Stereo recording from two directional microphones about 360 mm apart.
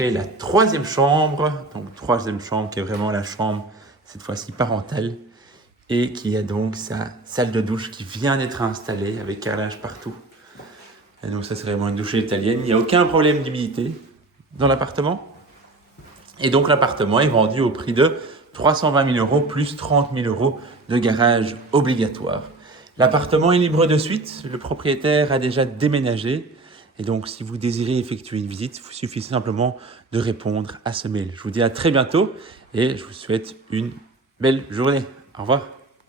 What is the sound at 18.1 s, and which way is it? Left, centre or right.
Speech, centre.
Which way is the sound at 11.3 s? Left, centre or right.
Centre.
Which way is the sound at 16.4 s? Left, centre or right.
Centre.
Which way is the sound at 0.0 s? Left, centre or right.
Centre.